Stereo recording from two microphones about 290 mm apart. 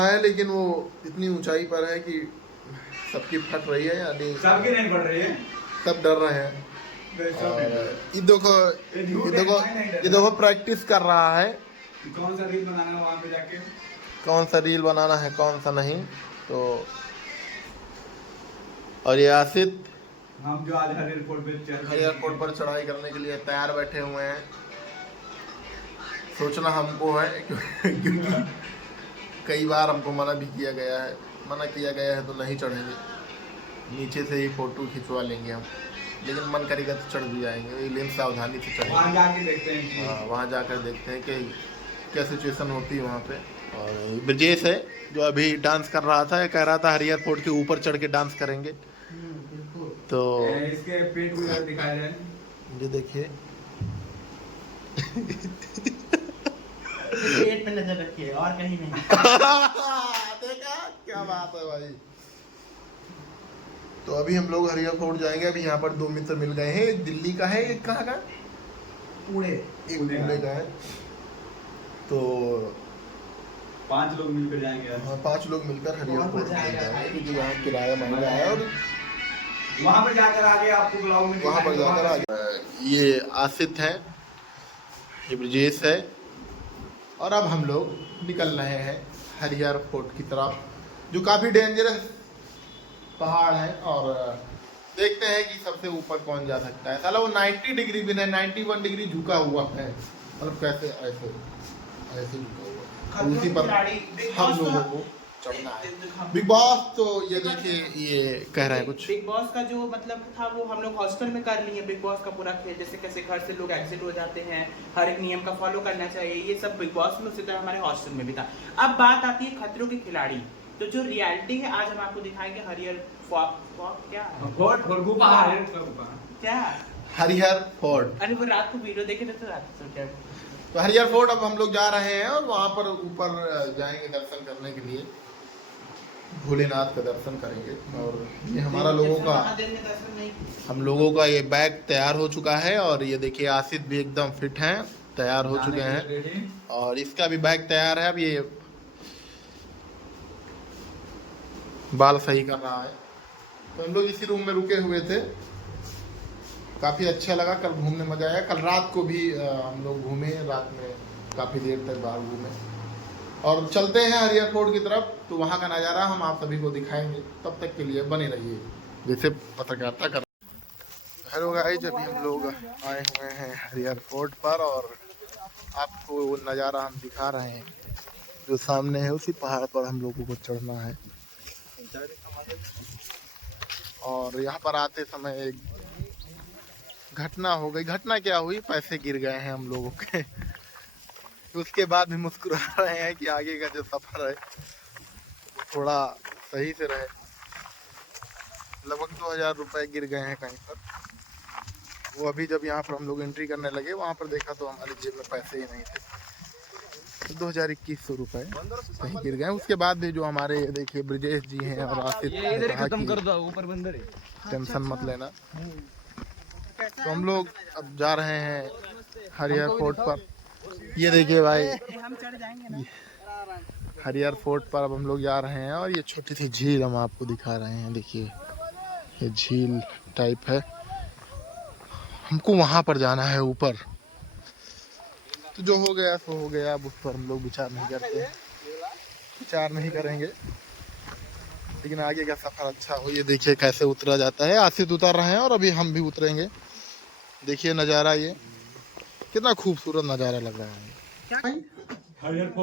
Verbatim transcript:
है, लेकिन वो इतनी ऊंचाई पर है कि सबकी फट रही है, यानी सबकी नहीं फट रही है, सब डर रहे हैं। ये देखो ये देखो ये देखो प्रैक्टिस कर रहा है, कौन सा रील बनाना है वहाँ पे जाके, कौन सा रील बनाना है कौन सा नहीं। तो और ये आसित हम जो आज हर एयरपोर्ट पे हर एयरपोर्ट पर चढ़ाई करने के लिए तैयार बैठे हुए हैं। सोचना हमको है क्योंकि कई बार हमको मना भी किया गया है, मना किया गया है तो नहीं चढ़ेंगे, नीचे से ही फोटो खिंचवा लेंगे हम, लेकिन मन करेगा तो चढ़ भी जाएंगे, लेकिन सावधानी से चढ़ेंगे। वहाँ जाके देखते हैं, हाँ वहाँ जाकर देखते हैं कि क्या सिचुएशन होती है वहाँ पे। और ब्रजेश है जो अभी डांस कर रहा था, कह रहा था हर एयरपोर्ट के ऊपर चढ़ के डांस करेंगे। तो इसके पेट वगैरह दिखाए जाए, ये देखिए पेट पे नजर रखिए और कहीं नहीं। देखा क्या बात है भाई। तो अभी हम लोग हरिया फोर्ट जाएंगे। अभी यहाँ पर दो मित्र मिल गए हैं, एक दिल्ली का है, एक कहाँ का, पुणे, एक पुणे का है। तो पांच लोग मिलकर जाएंगे। हाँ पांच लोग मिलकर हरिया फोर्ट जाएंगे, क्योंकि वहाँ किराया महंगा है और वहाँ पर जाकर आगे आपको ब्लॉग में वहाँ पर जाकर आगे। ये आसित है, ये ब्रजेश है, और अब हम लोग निकल रहे हैं हरिहर फोर्ट की तरफ, जो काफ़ी डेंजरस पहाड़ है। और देखते हैं कि सबसे ऊपर कौन जा सकता है। साला वो नब्बे डिग्री भी नहीं, इक्यानवे डिग्री झुका हुआ है, मतलब कैसे ऐसे ऐसे झुका हुआ, उसी पर हम लोगों को चढ़ना है। बिग बॉस तो ये देखिए ये कह रहा है कुछ, बिग बॉस का जो मतलब था वो हम लोग हॉस्टल में कर लिए। बिग बॉस का पूरा खेल, जैसे कैसे घर से लोग एग्जिट हो जाते हैं, हर एक नियम का फॉलो करना चाहिए, ये सब बिग बॉस में उसी तरह हमारे हॉस्टल में भी था। अब बात आती है खतरों के खिलाड़ी, तो जो रियलिटी है आज हम आपको दिखाएंगे हरिहर फोर्ट। क्या फोर्ट क्या हरिहर फोर्ट, अरे वो रात को वीडियो देखे थे तो रात को सोचा। तो हरिहर फोर्ट अब हम लोग जा रहे हैं और वहाँ पर ऊपर जाएंगे दर्शन करने के लिए, भोलेनाथ का दर्शन करेंगे। और ये हमारा लोगों का हम लोगों का ये बैग तैयार हो चुका है, और ये देखिए आसित भी एकदम फिट हैं, तैयार हो चुके हैं, और इसका भी बैग तैयार है। अब ये बाल सही कर रहा है। तो हम लोग इसी रूम में रुके हुए थे, काफ़ी अच्छा लगा, कल घूमने मजा आया। कल रात को भी हम लोग घूमे, रात में काफ़ी देर तक बाहर घूमे। और चलते हैं हरिहर फोर्ट की तरफ, तो वहाँ का नज़ारा हम आप सभी को दिखाएंगे। तब तक के लिए बने रहिए जैसे पत्रकारिता कर। हेलो गाइस, अभी हम लोग आए हुए हैं हरिहर फोर्ट पर, और आपको वो नज़ारा हम दिखा रहे हैं जो सामने है। उसी पहाड़ पर हम लोगों को चढ़ना है, और यहाँ पर आते समय एक घटना हो गई। घटना क्या हुई, पैसे गिर गए हैं हम लोगों के। उसके बाद भी मुस्कुरा रहे हैं कि आगे का जो सफ़र है वो थोड़ा सही से रहे। लगभग दो हज़ार रुपये गिर गए हैं कहीं पर। वो अभी जब यहाँ पर हम लोग एंट्री करने लगे, वहाँ पर देखा तो हमारी जेब में पैसे ही नहीं थे। तो दो हज़ार इक्कीस सौ रुपये कहीं गिर गए। उसके बाद भी जो हमारे देखिए ब्रजेश जी हैं और आसित टेंशन मत लेना। तो हम लोग अब जा रहे हैं हरिहर फोर्ट पर। ये देखिए भाई, हरिहर फोर्ट पर अब हम लोग जा रहे हैं, और ये छोटी सी झील हम आपको दिखा रहे हैं। देखिए ये झील टाइप है, हमको वहाँ पर जाना है ऊपर। तो जो हो गया सो हो गया, अब उस पर हम लोग विचार नहीं करते, विचार नहीं करेंगे, लेकिन आगे का सफ़र अच्छा हो। ये देखिए कैसे उतरा जाता है, आसित उतर रहे हैं और अभी हम भी उतरेंगे। देखिए नज़ारा, ये कितना खूबसूरत नज़ारा लग रहा है।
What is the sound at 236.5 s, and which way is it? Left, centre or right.
Speech, centre.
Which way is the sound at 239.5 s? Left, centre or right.
Centre.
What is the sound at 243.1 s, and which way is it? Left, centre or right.
Speech, right.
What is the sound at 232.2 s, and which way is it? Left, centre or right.
Speech, centre.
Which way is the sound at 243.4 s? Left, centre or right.
Centre.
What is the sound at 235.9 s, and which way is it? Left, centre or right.
Speech, centre.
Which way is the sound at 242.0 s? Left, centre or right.
Centre.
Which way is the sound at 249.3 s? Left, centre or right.
Centre.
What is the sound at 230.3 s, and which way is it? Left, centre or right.
Speech, centre.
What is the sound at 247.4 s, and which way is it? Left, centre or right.
Speech, centre.